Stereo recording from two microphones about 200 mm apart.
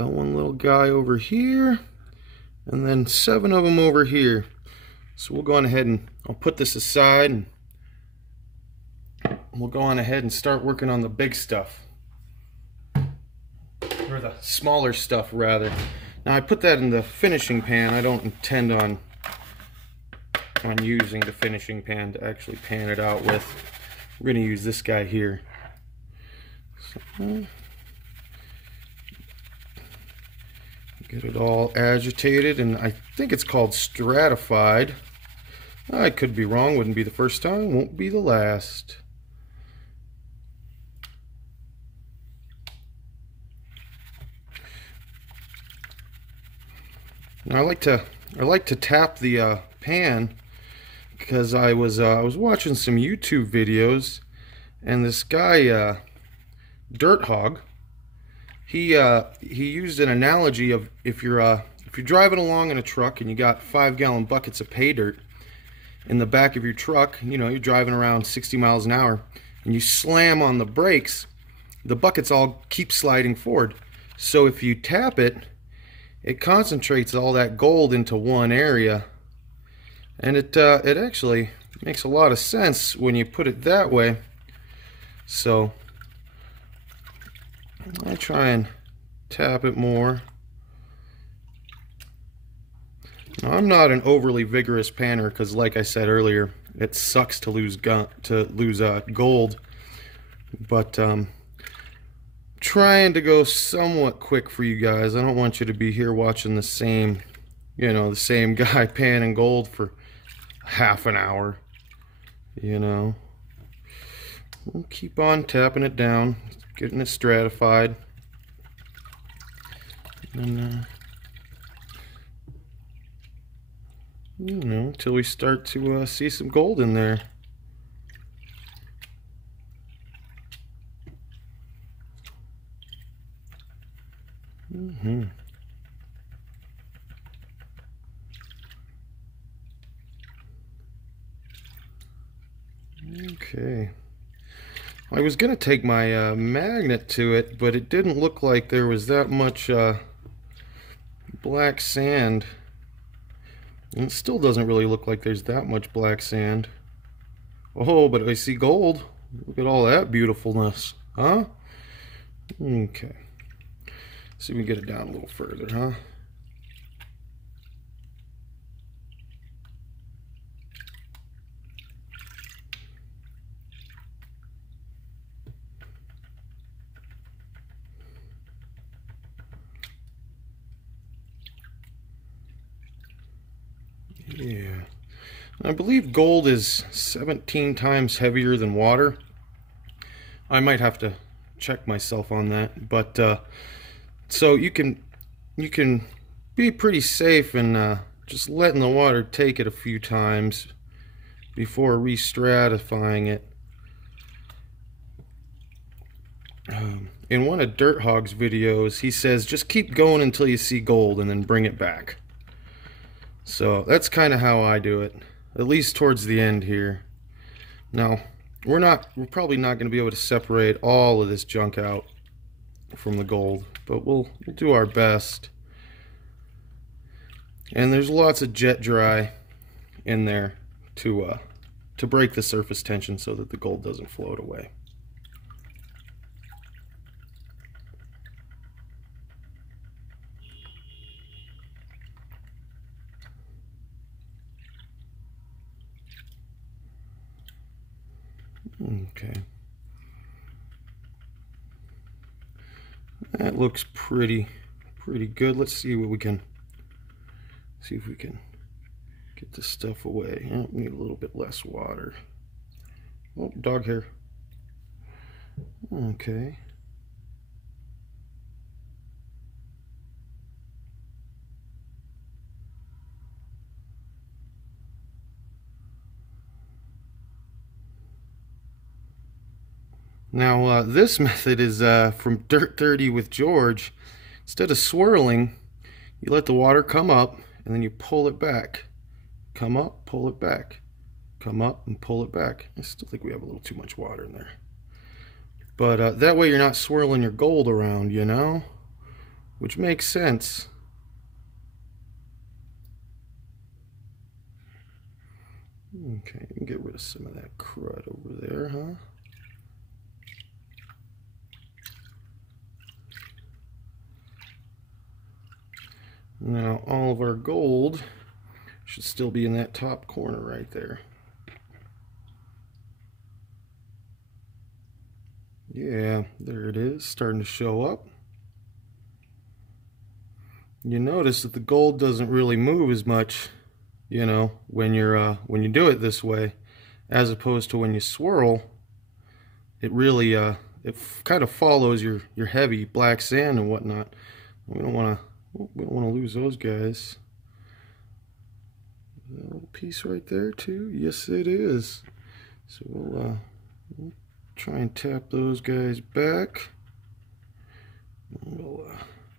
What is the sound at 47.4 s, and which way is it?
Speech, 55° right (ahead or behind).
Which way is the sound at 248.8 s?
55° right (ahead or behind).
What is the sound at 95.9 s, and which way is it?
Speech, 50° right (ahead or behind).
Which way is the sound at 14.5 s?
55° right (ahead or behind).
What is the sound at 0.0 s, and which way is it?
Speech, 55° right (ahead or behind).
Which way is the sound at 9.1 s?
50° right (ahead or behind).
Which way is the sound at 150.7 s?
50° right (ahead or behind).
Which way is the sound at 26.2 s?
55° right (ahead or behind).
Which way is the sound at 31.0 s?
60° right (ahead or behind).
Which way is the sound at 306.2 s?
60° right (ahead or behind).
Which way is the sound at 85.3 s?
55° right (ahead or behind).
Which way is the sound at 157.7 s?
55° right (ahead or behind).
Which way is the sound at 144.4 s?
55° right (ahead or behind).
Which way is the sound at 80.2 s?
55° right (ahead or behind).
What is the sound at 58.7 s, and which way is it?
Speech, 55° right (ahead or behind).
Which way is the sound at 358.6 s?
60° right (ahead or behind).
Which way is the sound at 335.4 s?
55° right (ahead or behind).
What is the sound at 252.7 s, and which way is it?
Speech, 50° right (ahead or behind).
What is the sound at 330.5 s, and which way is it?
Speech, 60° right (ahead or behind).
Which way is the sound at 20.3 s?
60° right (ahead or behind).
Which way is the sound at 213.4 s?
55° right (ahead or behind).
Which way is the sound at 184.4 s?
60° right (ahead or behind).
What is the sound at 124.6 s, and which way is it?
Speech, 55° right (ahead or behind).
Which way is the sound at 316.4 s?
60° right (ahead or behind).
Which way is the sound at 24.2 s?
55° right (ahead or behind).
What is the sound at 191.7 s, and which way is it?
Speech, 55° right (ahead or behind).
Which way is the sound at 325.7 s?
55° right (ahead or behind).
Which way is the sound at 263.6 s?
55° right (ahead or behind).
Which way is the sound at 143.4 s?
60° right (ahead or behind).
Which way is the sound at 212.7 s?
50° right (ahead or behind).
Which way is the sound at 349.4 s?
65° right (ahead or behind).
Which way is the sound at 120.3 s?
55° right (ahead or behind).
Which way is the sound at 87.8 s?
60° right (ahead or behind).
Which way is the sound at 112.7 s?
60° right (ahead or behind).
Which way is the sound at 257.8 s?
55° right (ahead or behind).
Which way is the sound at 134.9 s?
55° right (ahead or behind).